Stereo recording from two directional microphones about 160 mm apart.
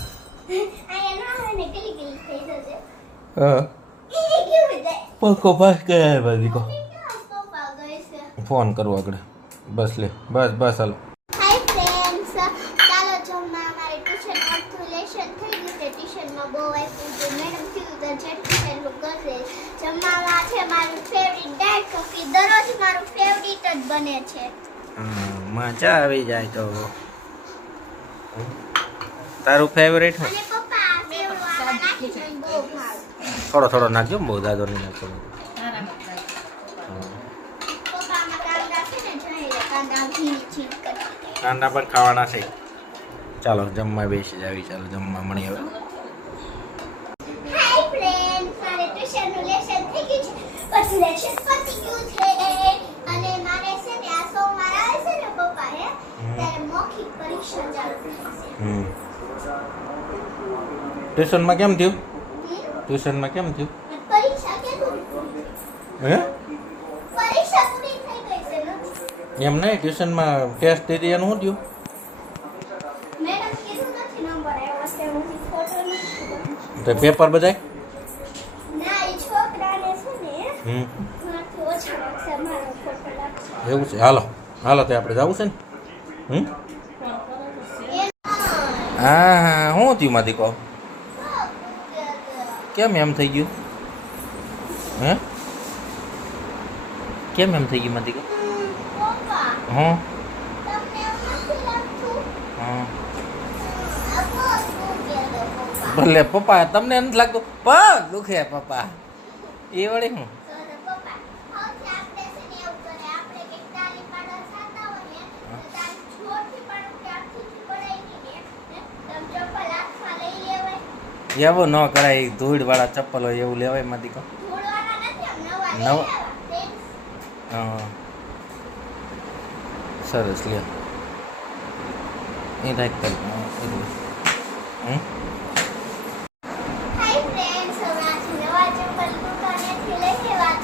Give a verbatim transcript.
Uh, પકો બસ ગયા ભાઈ દીકો phone કરું આગળ બસ લે બસ બસ હાલ હાય ફ્રેન્ડ્સ ચાલો જમવા અમારે ટ્યુશન વર્કનું લેશન થઈ ગયું છે ટ્યુશનમાં બહુ આપ્યું છે મેડમ કીધું તો જેટલું એટલું કરશે જમવામાં છે મારું ફેવરિટ દાળ ઢોકળી દરરોજ મારું ફેવરિટ જ બને છે મજા આવી જાય તો તારું ફેવરિટ હોય થોડો થોડો નાખજો બહુ દાદો નહીં નાખતો કાંદા પણ ખાવાના છે ચાલો જમવા બેસી જાવી ચાલો જમવા મળી હવે હાય ફ્રેન્ડ્સ મારે ટ્યુશનનું લેશન થઈ ગયું છે બસ લેશન પતી ગયું છે અને મારે છે ને આ સોમવાર આવે છે ને પપ્પા હે ત્યારે મૌખિક પરીક્ષા ચાલુ થશે હમ ટ્યુશનમાં કેમ થયું ટ્યુશનમાં કેમ થયું પરીક્ષા કેમ હે પરીક્ષા પૂરી થઈ ગઈ છે ને એમ નહીં ટ્યુશનમાં ટેસ્ટ દીધી એનું શું થયું મેડમ કીધું નથી નંબર આવ્યો છે હું ફોટો નથી તો પેપર બધાય ના ઈ છોકરાને છે ને હમ માથે ઓછા માર્ક્સ મારો ફોટો લાગશે એવું છે હાલો હાલો તો આપણે જાવું છે ને હમ હા હું થયું માંથી કહો કેમ એમ થઈ ગયું હે કેમ એમ થઈ ગયું માંથી કહો હા ભલે પપ્પા તમને નથી લાગતું પગ દુખે પપ્પા એ વળી હું એવું ન કરાય ધૂળ વાળા ચપ્પલ હોય એવું લેવાય માંથી કહો નવા હા સરસ લે એ રાઈટ કરી હમ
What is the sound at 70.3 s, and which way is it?
Speech, 5° left (ahead or behind).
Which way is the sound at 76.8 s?
Centre (ahead or behind).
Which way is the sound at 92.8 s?
15° left (ahead or behind).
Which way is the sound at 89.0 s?
15° left (ahead or behind).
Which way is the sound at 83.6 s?
Centre (ahead or behind).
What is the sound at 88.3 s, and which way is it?
Children playing, centre (ahead or behind).